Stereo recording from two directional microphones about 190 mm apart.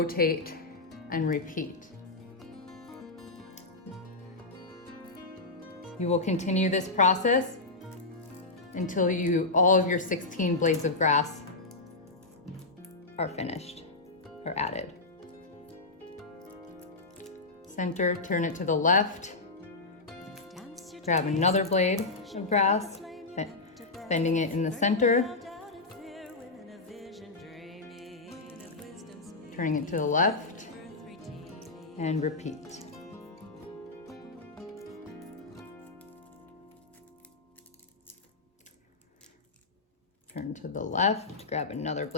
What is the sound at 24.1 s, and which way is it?
Speech, 40° left (ahead or behind).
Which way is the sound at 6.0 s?
35° left (ahead or behind).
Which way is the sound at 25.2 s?
Centre (ahead or behind).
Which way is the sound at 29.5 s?
45° left (ahead or behind).